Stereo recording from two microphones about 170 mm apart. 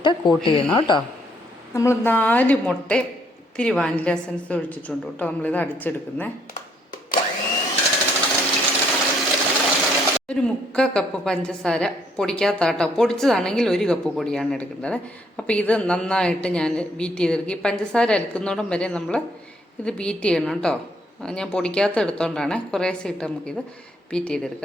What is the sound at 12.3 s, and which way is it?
Speech, 5° left (ahead or behind).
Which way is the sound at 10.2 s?
5° left (ahead or behind).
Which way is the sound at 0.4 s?
30° left (ahead or behind).